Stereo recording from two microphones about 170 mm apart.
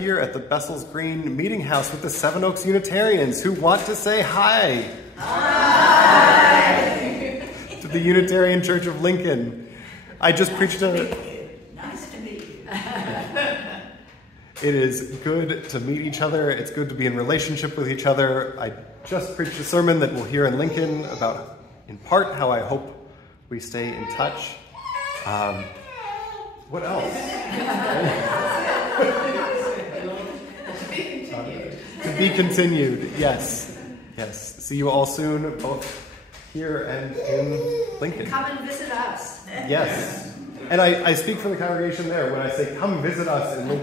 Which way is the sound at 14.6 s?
25° left (ahead or behind).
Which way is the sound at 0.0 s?
20° left (ahead or behind).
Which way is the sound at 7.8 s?
20° left (ahead or behind).